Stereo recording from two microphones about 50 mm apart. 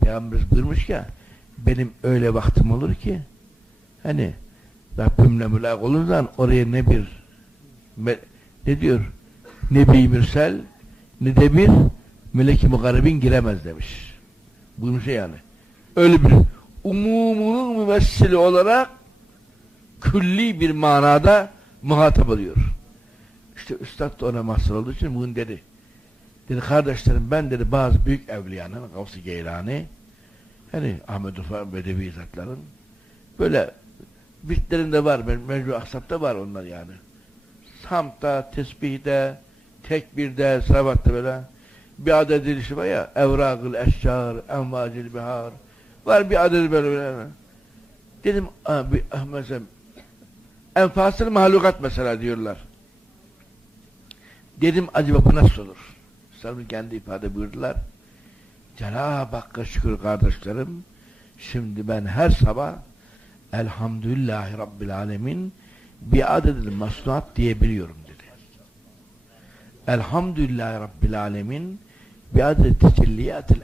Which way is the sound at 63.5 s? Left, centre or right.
Left.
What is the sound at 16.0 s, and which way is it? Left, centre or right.
Speech, centre.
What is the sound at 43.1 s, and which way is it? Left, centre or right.
A man's voice, left.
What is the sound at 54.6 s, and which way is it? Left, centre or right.
A man's voice, left.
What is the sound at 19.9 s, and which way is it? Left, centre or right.
A man's voice, centre.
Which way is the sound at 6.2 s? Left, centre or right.
Centre.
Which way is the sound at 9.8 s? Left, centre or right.
Left.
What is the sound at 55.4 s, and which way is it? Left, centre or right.
Speech, left.